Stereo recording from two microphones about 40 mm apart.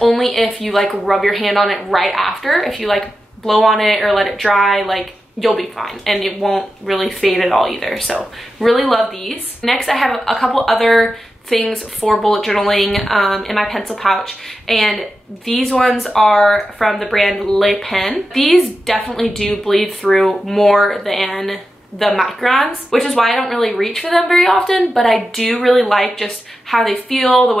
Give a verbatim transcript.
only if you like rub your hand on it right after. If you like blow on it or let it dry, like you'll be fine, and it won't really fade at all either. So really love these. Next, I have a couple other things for bullet journaling um, in my pencil pouch, and these ones are from the brand Le Pen. These definitely do bleed through more than the Microns, which is why I don't really reach for them very often, but I do really like just how they feel, the way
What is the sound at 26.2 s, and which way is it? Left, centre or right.
Speech, centre.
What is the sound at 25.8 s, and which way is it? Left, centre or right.
Speech, centre.